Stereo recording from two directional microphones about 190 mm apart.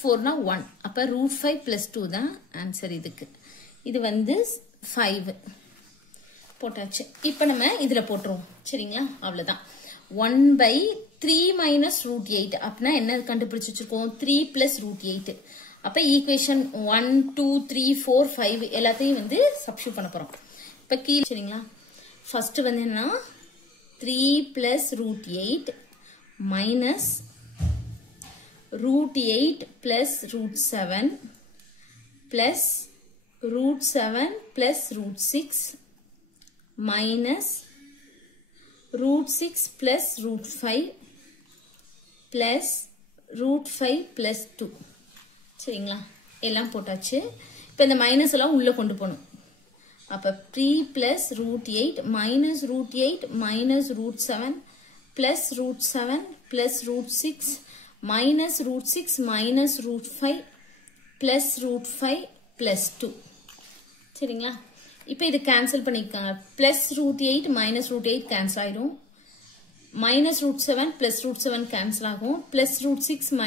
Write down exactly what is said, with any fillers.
four na one. அப்ப root five plus two தான் answer இதுக்கு. இது வந்து five. போட்டாச்சு. இப்போ நம்ம இதுல போட்றோம். சரிங்களா? அவ்வளவுதான். one by three minus root eight. அப்பனா என்ன கண்டுபிடிச்சு வச்சிருக்கோம்? three plus root eight. அப்ப equation one two three four five எல்லாத்தையும் வந்து சப்ஸ்டிட்யூட் பண்ண போறோம். இப்ப கீழ சரிங்களா? ஃபர்ஸ்ட் வந்து என்ன? three plus root eight minus root eight plus root seven plus root seven plus root six minus root six plus root five plus root five plus two. சரிங்களா? எல்லாம் போட்டாச்சு. இப்போ இந்த மைனஸ் எல்லாம் உள்ள கொண்டு போணும். அப்ப three plus root eight minus root eight minus root seven plus root seven plus root six minus root six minus root five plus root five plus two. சரிங்களா? இப்போ இது கேன்சல் பண்ணிக்கங்க. plus root eight minus root eight cancel ஆயிடும். minus root seven plus root seven cancel ஆகும். plus root six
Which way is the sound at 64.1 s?
35° left (ahead or behind).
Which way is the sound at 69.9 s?
35° left (ahead or behind).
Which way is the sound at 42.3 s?
35° left (ahead or behind).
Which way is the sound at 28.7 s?
35° left (ahead or behind).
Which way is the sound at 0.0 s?
50° left (ahead or behind).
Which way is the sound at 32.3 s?
35° left (ahead or behind).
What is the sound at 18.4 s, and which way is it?
A woman's voice, 40° left (ahead or behind).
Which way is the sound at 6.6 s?
40° left (ahead or behind).